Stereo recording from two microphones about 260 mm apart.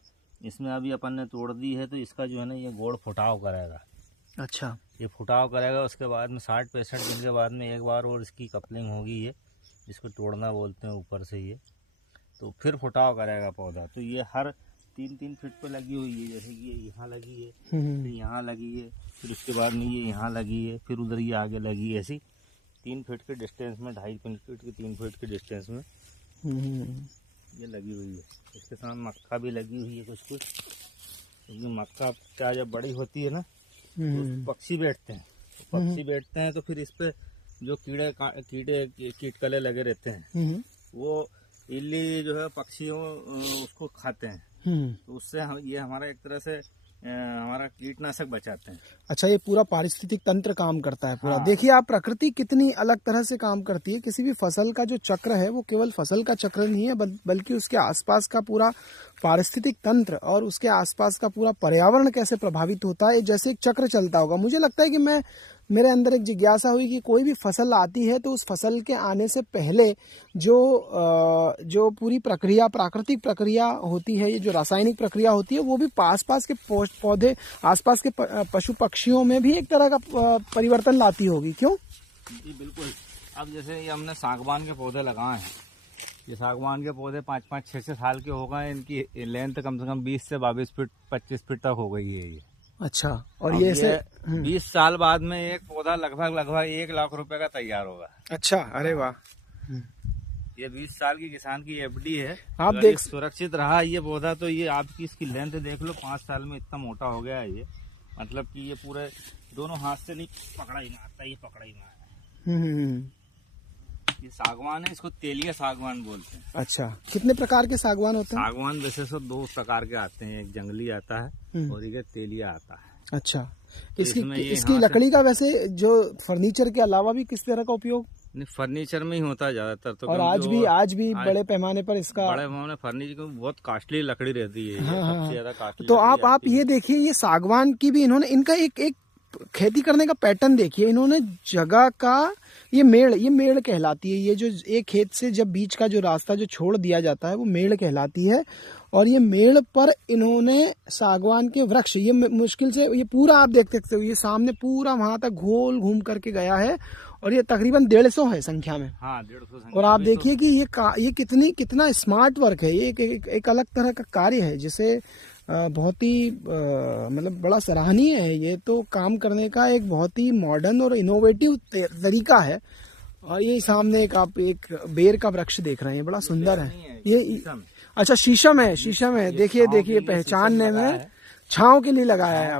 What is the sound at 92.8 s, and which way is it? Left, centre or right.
Speech, centre.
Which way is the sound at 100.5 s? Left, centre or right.
Centre.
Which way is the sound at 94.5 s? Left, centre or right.
Centre.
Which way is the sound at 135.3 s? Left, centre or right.
Centre.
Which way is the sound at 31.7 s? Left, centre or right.
Left.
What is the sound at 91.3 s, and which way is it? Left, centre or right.
Speech, centre.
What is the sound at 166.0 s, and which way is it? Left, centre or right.
Speech, centre.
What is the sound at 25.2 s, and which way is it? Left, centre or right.
Speech, right.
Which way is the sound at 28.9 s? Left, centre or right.
Centre.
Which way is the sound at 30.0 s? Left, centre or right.
Right.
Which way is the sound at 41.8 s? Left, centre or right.
Centre.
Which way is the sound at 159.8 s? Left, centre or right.
Centre.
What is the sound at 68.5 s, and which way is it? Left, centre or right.
Speech, centre.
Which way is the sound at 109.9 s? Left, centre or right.
Right.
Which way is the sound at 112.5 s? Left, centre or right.
Centre.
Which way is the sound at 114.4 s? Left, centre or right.
Centre.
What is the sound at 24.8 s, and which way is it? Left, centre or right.
Speech, right.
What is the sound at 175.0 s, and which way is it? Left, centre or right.
Speech, centre.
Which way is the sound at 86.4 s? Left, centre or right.
Centre.